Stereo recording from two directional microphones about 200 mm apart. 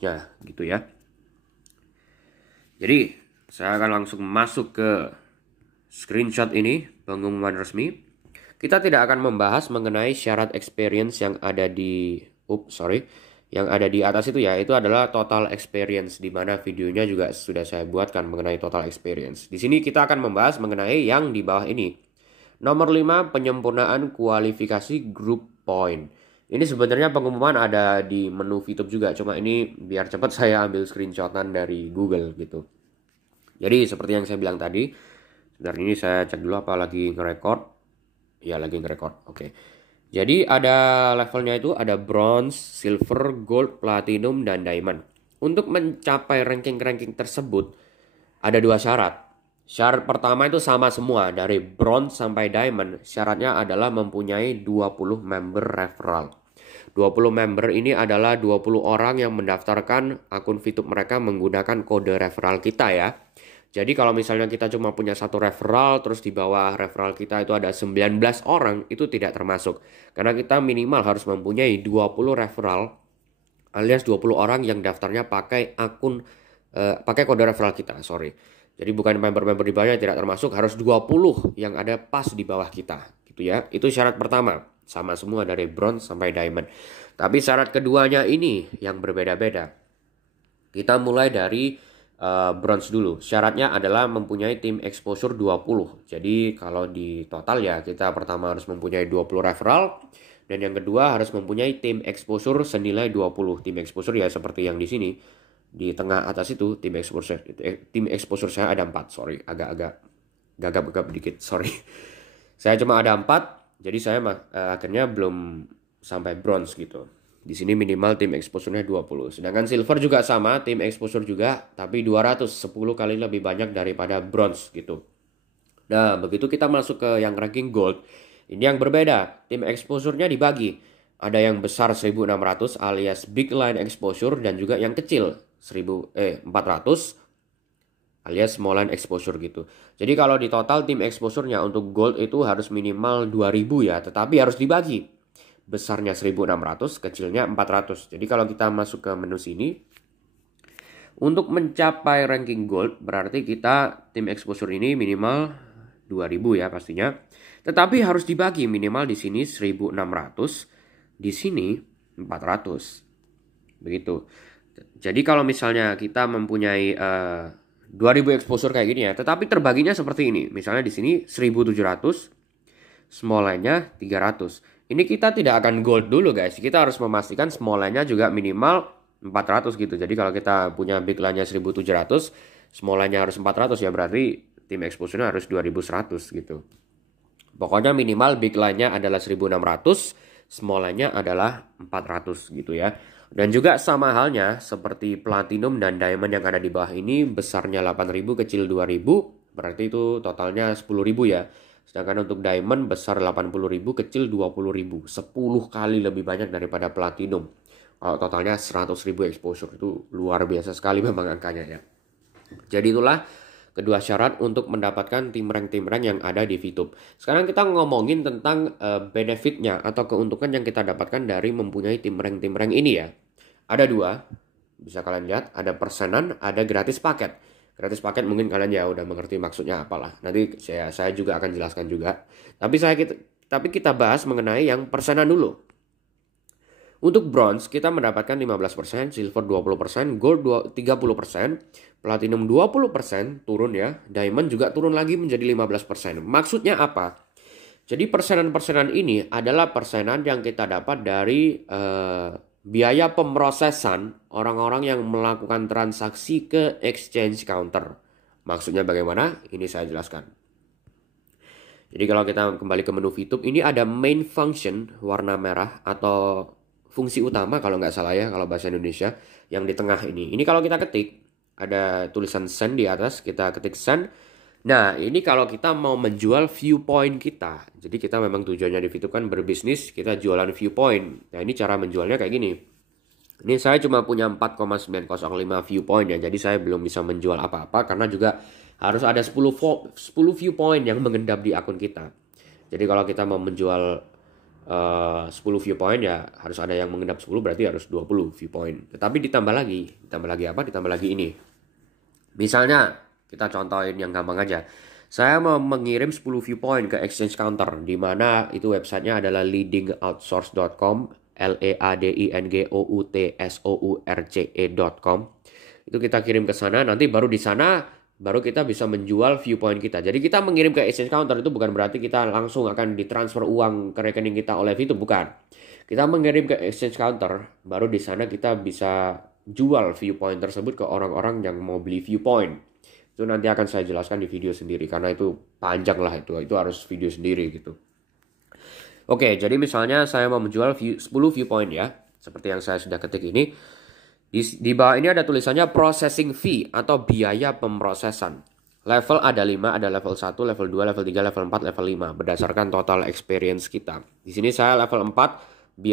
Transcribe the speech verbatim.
Ya, gitu ya. Jadi, saya akan langsung masuk ke screenshot ini, pengumuman resmi. Kita tidak akan membahas mengenai syarat experience yang ada di, oops, sorry, yang ada di atas itu ya. Itu adalah total experience, di mana videonya juga sudah saya buatkan mengenai total experience. Di sini kita akan membahas mengenai yang di bawah ini. Nomor lima, penyempurnaan kualifikasi group point. Ini sebenarnya pengumuman ada di menu VTube juga, cuma ini biar cepat saya ambil screenshotan dari Google gitu. Jadi seperti yang saya bilang tadi, sebentar ini saya cek dulu apa lagi ngerekord. Ya lagi ngerekord, oke. Jadi ada levelnya itu ada bronze, silver, gold, platinum, dan diamond. Untuk mencapai ranking-ranking tersebut ada dua syarat. Syarat pertama itu sama semua, dari bronze sampai diamond. Syaratnya adalah mempunyai dua puluh member referral. dua puluh member ini adalah dua puluh orang yang mendaftarkan akun VTube mereka menggunakan kode referral kita ya. Jadi kalau misalnya kita cuma punya satu referral, terus di bawah referral kita itu ada sembilan belas orang, itu tidak termasuk. Karena kita minimal harus mempunyai dua puluh referral, alias dua puluh orang yang daftarnya pakai akun, uh, pakai kode referral kita, sorry. Jadi bukan member-member di bawahnya tidak termasuk, harus dua puluh yang ada pas di bawah kita, gitu ya. Itu syarat pertama. Sama semua dari bronze sampai diamond. Tapi syarat keduanya ini yang berbeda-beda. Kita mulai dari uh, bronze dulu. Syaratnya adalah mempunyai team exposure dua puluh. Jadi kalau di total ya kita pertama harus mempunyai dua puluh referral. Dan yang kedua harus mempunyai team exposure senilai dua puluh. Team exposure ya seperti yang di sini. Di tengah atas itu team exposure. Team exposure saya ada empat. Sorry agak-agak gagap-gagap dikit. Sorry. Saya cuma ada empat. Jadi saya uh, akhirnya belum sampai bronze gitu. Di sini minimal tim exposure-nya dua puluh. Sedangkan silver juga sama, tim exposure juga, tapi dua ratus, sepuluh kali lebih banyak daripada bronze gitu. Nah, begitu kita masuk ke yang ranking gold, ini yang berbeda. Tim exposure-nya dibagi. Ada yang besar seribu enam ratus alias big line exposure, dan juga yang kecil seribu eh empat ratus alias small line exposure gitu. Jadi kalau di total tim exposure-nya untuk gold itu harus minimal dua ribu ya, tetapi harus dibagi. Besarnya seribu enam ratus, kecilnya empat ratus. Jadi kalau kita masuk ke menu sini, untuk mencapai ranking gold berarti kita tim exposure ini minimal dua ribu ya pastinya. Tetapi harus dibagi, minimal di sini seribu enam ratus, di sini empat ratus. Begitu. Jadi kalau misalnya kita mempunyai uh, dua ribu exposure kayak gini ya, tetapi terbaginya seperti ini. Misalnya di sini seribu tujuh ratus, small line-nya tiga ratus. Ini kita tidak akan gold dulu guys. Kita harus memastikan small line-nya juga minimal empat ratus gitu. Jadi kalau kita punya big line-nya seribu tujuh ratus, small line-nya harus empat ratus ya, berarti tim exposure-nya harus dua ribu seratus gitu. Pokoknya minimal big line-nya adalah seribu enam ratus, small line-nya adalah empat ratus gitu ya. Dan juga sama halnya seperti platinum dan diamond yang ada di bawah ini, besarnya delapan ribu, kecil dua ribu, berarti itu totalnya sepuluh ribu ya. Sedangkan untuk diamond besar delapan puluh ribu, kecil dua puluh ribu, sepuluh kali lebih banyak daripada platinum. Kalau totalnya seratus ribu exposure, itu luar biasa sekali memang angkanya ya. Jadi itulah kedua syarat untuk mendapatkan tim rank-tim rank yang ada di VTube. Sekarang kita ngomongin tentang uh, benefitnya atau keuntungan yang kita dapatkan dari mempunyai tim rank-tim rank ini ya. Ada dua, bisa kalian lihat, ada persenan, ada gratis paket. Gratis paket mungkin kalian ya udah mengerti maksudnya apalah. Nanti saya saya juga akan jelaskan juga. Tapi saya kita, tapi kita bahas mengenai yang persenan dulu. Untuk bronze kita mendapatkan lima belas persen, silver dua puluh persen, gold tiga puluh persen, platinum dua puluh persen turun ya, diamond juga turun lagi menjadi lima belas persen. Maksudnya apa? Jadi persenan-persenan ini adalah persenan yang kita dapat dari eh, biaya pemrosesan orang-orang yang melakukan transaksi ke exchange counter. Maksudnya bagaimana? Ini saya jelaskan. Jadi kalau kita kembali ke menu VTube, ini ada main function warna merah atau fungsi utama kalau nggak salah ya, kalau bahasa Indonesia, yang di tengah ini. Ini kalau kita ketik, ada tulisan send di atas, kita ketik send. Nah, ini kalau kita mau menjual viewpoint kita. Jadi kita memang tujuannya di VTube kan berbisnis, kita jualan viewpoint. Nah, ini cara menjualnya kayak gini. Ini saya cuma punya empat koma sembilan nol lima viewpoint ya, jadi saya belum bisa menjual apa-apa karena juga harus ada sepuluh viewpoint yang mengendap di akun kita. Jadi kalau kita mau menjual Uh, sepuluh viewpoint ya harus ada yang mengendap sepuluh, berarti harus dua puluh viewpoint. Tetapi ditambah lagi, ditambah lagi apa? Ditambah lagi ini. Misalnya kita contohin yang gampang aja. Saya mau mengirim sepuluh viewpoint ke exchange counter, di mana itu websitenya adalah leading outsource dot com, L E A D I N G O U T S O U R C E dot com. Itu kita kirim ke sana, nanti baru di sana baru kita bisa menjual viewpoint kita. Jadi kita mengirim ke exchange counter itu bukan berarti kita langsung akan ditransfer uang ke rekening kita oleh VTube, bukan. Kita mengirim ke exchange counter, baru di sana kita bisa jual viewpoint tersebut ke orang-orang yang mau beli viewpoint. Itu nanti akan saya jelaskan di video sendiri karena itu panjang lah itu, itu harus video sendiri gitu. Oke, jadi misalnya saya mau menjual view, sepuluh viewpoint ya, seperti yang saya sudah ketik ini. Di, di bawah ini ada tulisannya processing fee atau biaya pemrosesan. Level ada lima, ada level satu, level dua, level tiga, level empat, level lima berdasarkan total experience kita. Di sini saya level empat,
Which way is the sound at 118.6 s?
35° right (ahead or behind).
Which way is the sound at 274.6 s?
15° right (ahead or behind).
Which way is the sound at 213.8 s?
40° right (ahead or behind).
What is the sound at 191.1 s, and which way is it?
Speech, 10° right (ahead or behind).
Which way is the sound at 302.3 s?
25° right (ahead or behind).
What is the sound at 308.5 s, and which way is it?
Speech, 35° right (ahead or behind).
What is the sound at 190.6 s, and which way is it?
Speech, 40° right (ahead or behind).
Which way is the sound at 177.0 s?
15° right (ahead or behind).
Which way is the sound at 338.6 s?
25° right (ahead or behind).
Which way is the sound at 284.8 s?
25° right (ahead or behind).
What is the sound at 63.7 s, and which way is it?
Speech, 40° right (ahead or behind).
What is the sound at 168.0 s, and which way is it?
Speech, 15° right (ahead or behind).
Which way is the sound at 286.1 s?
25° right (ahead or behind).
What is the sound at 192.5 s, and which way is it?
Speech, 25° right (ahead or behind).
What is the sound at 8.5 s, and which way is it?
Speech, 30° right (ahead or behind).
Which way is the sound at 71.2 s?
40° right (ahead or behind).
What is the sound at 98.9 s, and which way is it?
Speech, 45° right (ahead or behind).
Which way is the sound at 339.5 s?
10° right (ahead or behind).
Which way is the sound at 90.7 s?
30° right (ahead or behind).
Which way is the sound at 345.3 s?
30° right (ahead or behind).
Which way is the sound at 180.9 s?
20° right (ahead or behind).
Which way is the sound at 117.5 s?
50° right (ahead or behind).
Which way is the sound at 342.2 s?
15° right (ahead or behind).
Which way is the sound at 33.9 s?
20° right (ahead or behind).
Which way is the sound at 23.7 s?
30° right (ahead or behind).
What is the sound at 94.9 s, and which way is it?
Speech, 25° right (ahead or behind).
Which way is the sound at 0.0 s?
15° right (ahead or behind).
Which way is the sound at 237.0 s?
25° right (ahead or behind).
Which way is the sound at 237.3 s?
30° right (ahead or behind).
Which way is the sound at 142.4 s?
20° right (ahead or behind).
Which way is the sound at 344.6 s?
10° right (ahead or behind).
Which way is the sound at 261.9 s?
30° right (ahead or behind).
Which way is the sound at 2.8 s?
15° right (ahead or behind).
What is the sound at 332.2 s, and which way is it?
Speech, 35° right (ahead or behind).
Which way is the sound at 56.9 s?
50° right (ahead or behind).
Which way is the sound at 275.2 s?
50° right (ahead or behind).